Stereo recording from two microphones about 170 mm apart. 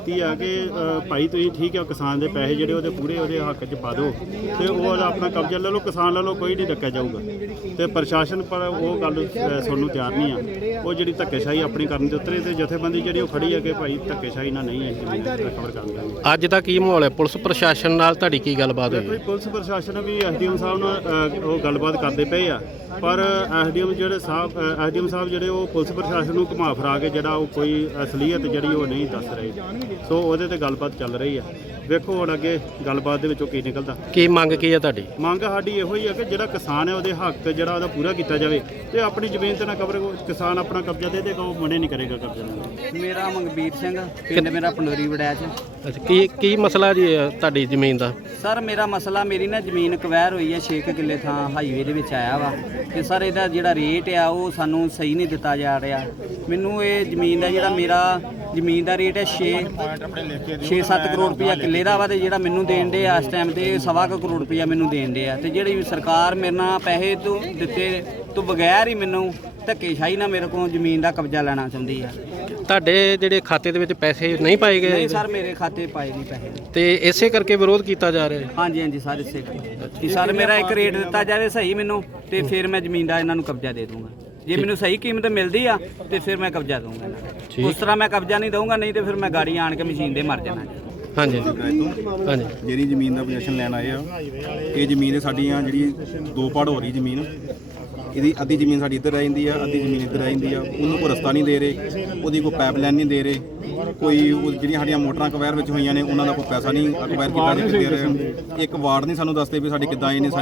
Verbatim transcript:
ਕੀ ਆ ਕਿ ਭਾਈ ਤੁਸੀਂ ਠੀਕ ਹੈ ਕਿਸਾਨ ਦੇ ਪੈਸੇ ਜਿਹੜੇ ਉਹਦੇ ਪੂਰੇ ਉਹਦੇ ਹੱਕ 'ਚ ਪਾ ਦਿਓ ਤੇ ਉਹ ਆਪਣਾ ਕਬਜ਼ਾ ਲੈ ਲਓ, ਕਿਸਾਨ ਲੈ ਲਓ, ਕੋਈ ਨਹੀਂ ਡੱਕਿਆ ਜਾਊਗਾ। ਤੇ ਪ੍ਰਸ਼ਾਸਨ ਪਰ ਉਹ ਗੱਲ ਸੁਣਨ ਨੂੰ ਤਿਆਰ ਨਹੀਂ ਆ, ਉਹ ਜਿਹੜੀ ਧੱਕੇਸ਼ਾਹੀ ਆਪਣੀ ਕਰਨ ਦੇ ਉਤਰੇ ਤੇ ਜਥੇਬੰਦੀ ਜਿਹੜੀ ਉਹ ਖੜੀ ਹੈ ਕਿ ਭਾਈ ਧੱਕੇਸ਼ਾਹੀ ਨਾਲ ਨਹੀਂ ਹੈ ਰਿਕਵਰ ਕਰ ਦਾਂਗੇ। ਅੱਜ ਦਾ ਕੀ ਮਾਹੌਲ ਹੈ? ਪੁਲਿਸ ਪ੍ਰਸ਼ਾਸਨ ਨਾਲ ਤੁਹਾਡੀ ਕੀ ਗੱਲਬਾਤ ਹੋਈ? ਪੁਲਿਸ ਪ੍ਰਸ਼ਾਸਨ ਵੀ ਐਸ ਡੀ ਐਮ ਸਾਹਿਬ ਨਾਲ ਉਹ ਗੱਲਬਾਤ ਕਰਦੇ ਪਏ ਆ, ਪਰ ਐਸ ਡੀ ਐਮ ਜਿਹੜੇ ਸਾਹਿਬ ਐਸ ਡੀ ਐਮ ਸਾਹਿਬ ਜਿਹੜੇ ਉਹ ਪੁਲਿਸ ਪ੍ਰਸ਼ਾਸਨ ਨੂੰ ਘੁਮਾ ਫਿਰਾ ਕੇ ਜਿਹੜਾ ਉਹ ਕੋਈ ਅਸਲੀਅਤ ਜਿਹੜੀ ਉਹ ਨਹੀਂ ਦੱਸ ਰਹੇ, ਸੋ ਉਹਦੇ ਤੇ ਗੱਲਬਾਤ ਚੱਲ ਰਹੀ ਆ। ਵੇਖੋ ਹੁਣ ਅੱਗੇ ਗੱਲਬਾਤ ਦੇ ਵਿੱਚੋਂ ਕੀ ਨਿਕਲਦਾ। ਕੀ ਮੰਗ ਕੀ ਹੈ ਤੁਹਾਡੀ? ਮੰਗ ਸਾਡੀ ਇਹੋ ਹੀ ਹੈ ਕਿ ਜਿਹੜਾ ਕਿਸਾਨ ਹੈ ਉਹਦੇ ਹੱਕ ਜਿਹੜਾ ਉਹਦਾ ਪੂਰਾ ਕੀਤਾ ਜਾਵੇ ਤੇ ਆਪਣੀ ਜ਼ਮੀਨ ਤੇ ਨਾ ਕਬਰ ਕਿਸਾਨ ਆਪਣਾ ਕਬਜ਼ਾ ਦੇ ਦੇਗਾ, ਉਹ ਮਨੇ ਨਹੀਂ ਕਰੇਗਾ ਕਬਜ਼ਾ। ਮੇਰਾ ਮੰਗਬੀਰ ਸਿੰਘ, ਪਿੰਡ ਮੇਰਾ ਪੰਡੋਰੀ ਵੜੈਚ। ਅੱਛਾ, ਕੀ ਕੀ ਮਸਲਾ ਜੀ ਤੁਹਾਡੀ ਜ਼ਮੀਨ ਦਾ? ਸਰ ਮੇਰਾ ਮਸਲਾ, ਮੇਰੀ ਨਾ ਜ਼ਮੀਨ ਅਕਵਾਇਰ ਹੋਈ ਹੈ ਛੇ ਕਿੱਲੇ ਥਾਂ ਹਾਈਵੇ ਦੇ ਵਿੱਚ ਆਇਆ ਵਾ ਤੇ ਸਰ ਇਹਦਾ ਜਿਹੜਾ ਰੇਟ ਆ ਉਹ ਸਾਨੂੰ ਸਹੀ ਨਹੀਂ ਦਿੱਤਾ ਜਾ ਰਿਹਾ। ਮੈਨੂੰ ਇਹ ਜ਼ਮੀਨ ਦਾ ਜਿਹੜਾ ਮੇਰਾ ਜ਼ਮੀਨ ਦਾ ਰੇਟ ਹੈ ਛੇ ਛੇ ਸੱਤ ਕਰੋੜ ਰੁਪਈਆ ਕਿੱਲੇ ਦਾ ਵਾ ਤੇ ਜਿਹੜਾ ਮੈਨੂੰ ਦੇਣ ਦੇ ਆ ਇਸ ਟਾਈਮ ਤੇ ਸਵਾ ਕੁ ਕਰੋੜ ਰੁਪਈਆ ਮੈਨੂੰ ਦੇਣ ਦੇ ਆ ਤੇ ਜਿਹੜੀ ਸਰਕਾਰ ਮੇਰੇ ਨਾਲ ਪੈਸੇ ਤੋਂ ਦਿੱਤੇ ਤੋਂ ਬਗੈਰ ਹੀ ਮੈਨੂੰ ਧੱਕੇਸ਼ਾਹੀ ਨਾਲ ਮੇਰੇ ਕੋਲ ਜ਼ਮੀਨ ਦਾ ਕਬਜ਼ਾ ਲੈਣਾ ਚਾਹੁੰਦੀ ਆ। ਤੁਹਾਡੇ ਜਿਹੜੇ ਖਾਤੇ ਦੇ ਵਿੱਚ ਪੈਸੇ ਨਹੀਂ ਪਾਏ ਗਏ? ਨਹੀਂ ਸਰ, ਮੇਰੇ ਖਾਤੇ ਪਾਏ ਨਹੀਂ ਪੈਸੇ ਤੇ ਇਸੇ ਕਰਕੇ ਵਿਰੋਧ ਕੀਤਾ ਜਾ ਰਿਹਾ? ਹਾਂਜੀ ਹਾਂਜੀ ਸਰ, ਇਸੇ ਕਰਕੇ ਸਰ ਮੇਰਾ ਇੱਕ ਰੇਟ ਦਿੱਤਾ ਜਾਵੇ ਸਹੀ ਮੈਨੂੰ ਤੇ ਫਿਰ ਮੈਂ ਜ਼ਮੀਨ ਦਾ ਇਹਨਾਂ ਨੂੰ ਕਬਜ਼ਾ ਦੇ ਦੂੰਗਾ। ਜੇ ਮੈਨੂੰ ਸਹੀ ਕੀਮਤ ਮਿਲਦੀ ਆ ਤੇ ਫਿਰ ਮੈਂ ਕਬਜ਼ਾ ਦਊਂਗਾ ਇਹਨਾਂ ਨੂੰ, ਉਸ ਤਰ੍ਹਾਂ ਮੈਂ ਕਬਜ਼ਾ ਨਹੀਂ ਦਊਂਗਾ, ਨਹੀਂ ਤੇ ਫਿਰ ਮੈਂ ਗਾੜੀ ਆਣ ਕੇ ਮਸ਼ੀਨ ਦੇ ਮਰ ਜਾਣਾ। ਹਾਂਜੀ ਹਾਂਜੀ, ਜਿਹੜੀ ਜ਼ਮੀਨ ਦਾ ਪੋਜੀਸ਼ਨ ਲੈਣ ਆਏ ਆ, ਇਹ ਜ਼ਮੀਨ ਸਾਡੀਆਂ ਜਿਹੜੀ ਦੋ ਪੜ ਹੋ ਰਹੀ ਜ਼ਮੀਨ, ਇਹਦੀ ਅੱਧੀ ਜ਼ਮੀਨ ਸਾਡੀ ਇੱਧਰ ਰਹਿ ਜਾਂਦੀ ਆ, ਅੱਧੀ ਜ਼ਮੀਨ ਇੱਧਰ ਰਹਿ ਜਾਂਦੀ ਆ। ਉਹਨੂੰ ਕੋਈ ਰਸਤਾ ਨਹੀਂ ਦੇ ਰਹੇ, ਉਹਦੀ ਕੋਈ ਪਾਈਪ ਲਾਈਨ ਨਹੀਂ ਦੇ ਰਹੇ, ਕੋਈ ਉਹ ਜਿਹੜੀਆਂ ਸਾਡੀਆਂ ਮੋਟਰਾਂ ਅਕਵਾਇਰ ਵਿੱਚ ਹੋਈਆਂ ਨੇ ਉਹਨਾਂ ਦਾ ਕੋਈ ਪੈਸਾ ਨਹੀਂ ਅਕਵਾਇਰ ਕੀਤਾ ਜਾ ਰਿਹਾ। ਇੱਕ ਵਾਰਡ ਨਹੀਂ ਸਾਨੂੰ ਦੱਸਦੇ ਵੀ ਸਾਡੇ ਕਿੱਦਾਂ ਇਹ ਨੇ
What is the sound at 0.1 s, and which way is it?
Speech, 40° left (ahead or behind).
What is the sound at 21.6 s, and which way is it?
Speech, 10° left (ahead or behind).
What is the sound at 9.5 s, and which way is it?
Speech, 35° left (ahead or behind).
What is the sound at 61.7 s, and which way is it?
Speech, 10° left (ahead or behind).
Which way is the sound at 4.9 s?
40° left (ahead or behind).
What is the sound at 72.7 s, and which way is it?
Speech, 10° left (ahead or behind).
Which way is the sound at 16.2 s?
5° left (ahead or behind).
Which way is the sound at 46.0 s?
Centre (ahead or behind).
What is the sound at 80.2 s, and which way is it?
Speech, 15° left (ahead or behind).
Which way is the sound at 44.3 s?
5° left (ahead or behind).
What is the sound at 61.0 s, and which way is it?
Speech, 15° right (ahead or behind).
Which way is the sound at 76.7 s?
5° left (ahead or behind).